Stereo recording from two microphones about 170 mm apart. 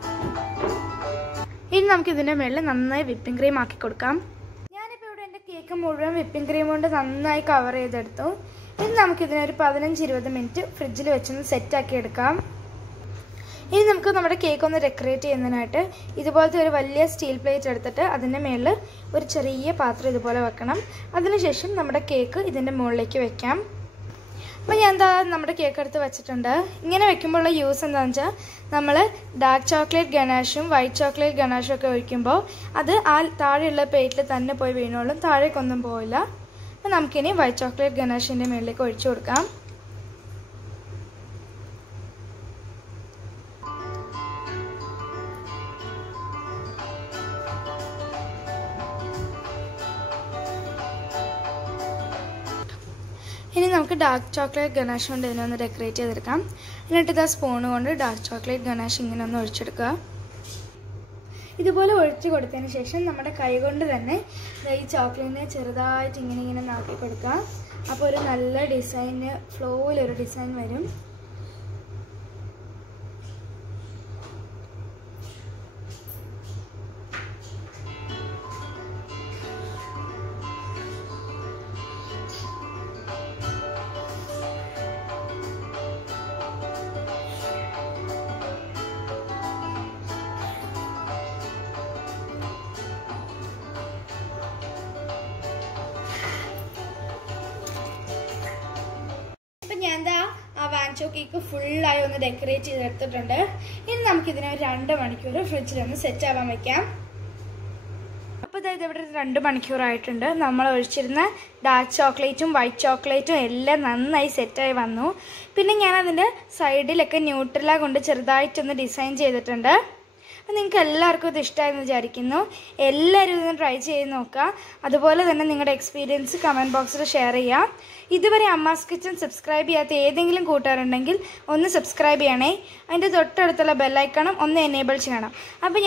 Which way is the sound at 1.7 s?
Centre (ahead or behind).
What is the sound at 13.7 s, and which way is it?
A woman's voice, centre (ahead or behind).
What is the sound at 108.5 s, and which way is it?
A woman's voice, 5° right (ahead or behind).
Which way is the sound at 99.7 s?
45° right (ahead or behind).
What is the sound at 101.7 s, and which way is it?
A woman's voice, 45° right (ahead or behind).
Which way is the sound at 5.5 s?
10° right (ahead or behind).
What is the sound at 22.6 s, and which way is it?
A woman's voice, 5° right (ahead or behind).